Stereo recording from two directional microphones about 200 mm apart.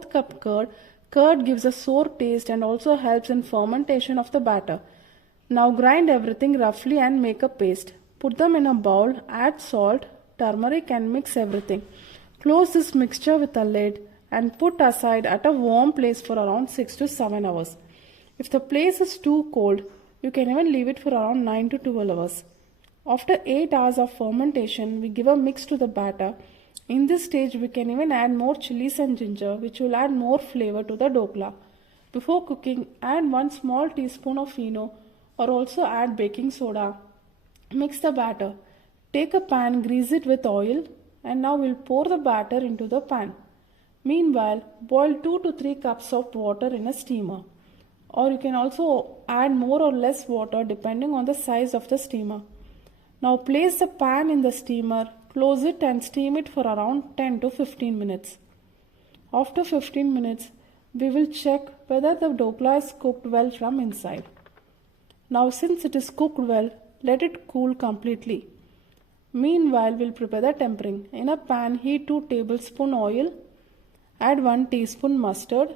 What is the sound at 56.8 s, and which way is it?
Speech, 35° right (ahead or behind).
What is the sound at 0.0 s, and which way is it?
A woman's voice, 40° right (ahead or behind).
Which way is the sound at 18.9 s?
40° right (ahead or behind).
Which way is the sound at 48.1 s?
35° right (ahead or behind).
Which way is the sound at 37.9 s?
40° right (ahead or behind).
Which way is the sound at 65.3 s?
35° right (ahead or behind).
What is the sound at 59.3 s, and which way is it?
Speech, 35° right (ahead or behind).